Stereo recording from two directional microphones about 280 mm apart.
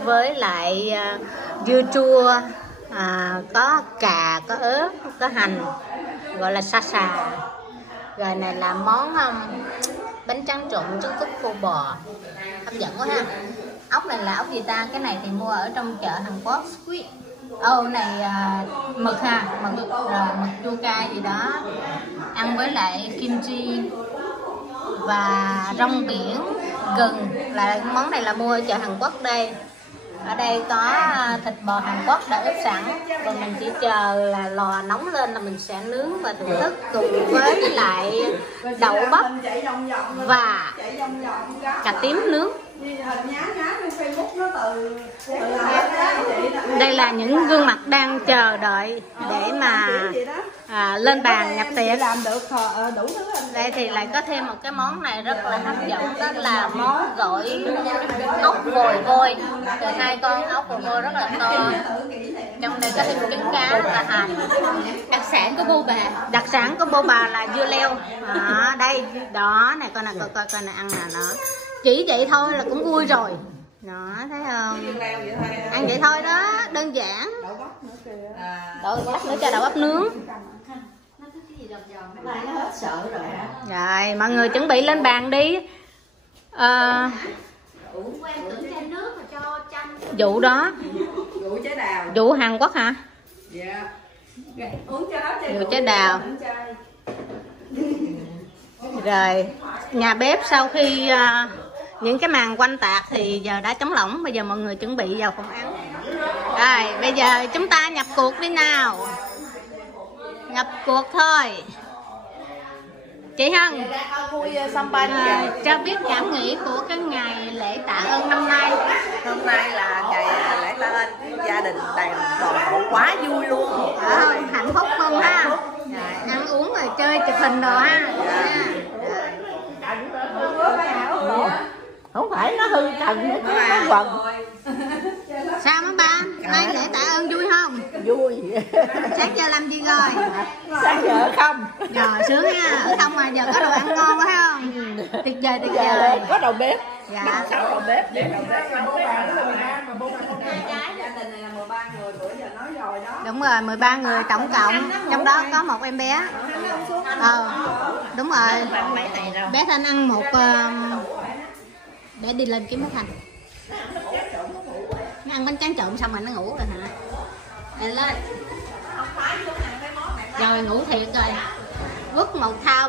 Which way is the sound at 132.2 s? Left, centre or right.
Centre.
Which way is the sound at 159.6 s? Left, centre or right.
Centre.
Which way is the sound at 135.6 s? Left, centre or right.
Centre.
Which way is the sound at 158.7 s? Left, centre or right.
Right.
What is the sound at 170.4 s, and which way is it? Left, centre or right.
A woman's voice, centre.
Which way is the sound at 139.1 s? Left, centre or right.
Centre.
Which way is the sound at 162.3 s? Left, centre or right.
Centre.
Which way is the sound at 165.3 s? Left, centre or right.
Centre.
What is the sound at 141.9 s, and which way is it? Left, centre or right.
A woman's voice, centre.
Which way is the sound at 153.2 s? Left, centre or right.
Centre.